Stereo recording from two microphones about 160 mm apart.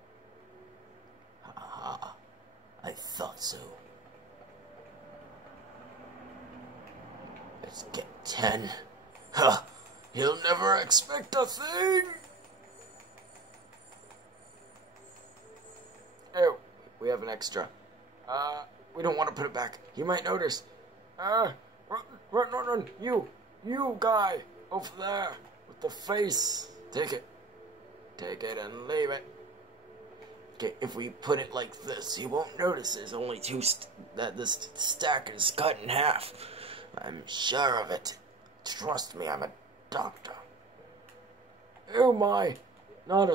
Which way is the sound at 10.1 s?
25° right (ahead or behind).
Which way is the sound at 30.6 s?
25° right (ahead or behind).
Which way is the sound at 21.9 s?
25° right (ahead or behind).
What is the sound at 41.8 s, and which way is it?
Speech, 25° right (ahead or behind).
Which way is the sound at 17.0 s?
25° right (ahead or behind).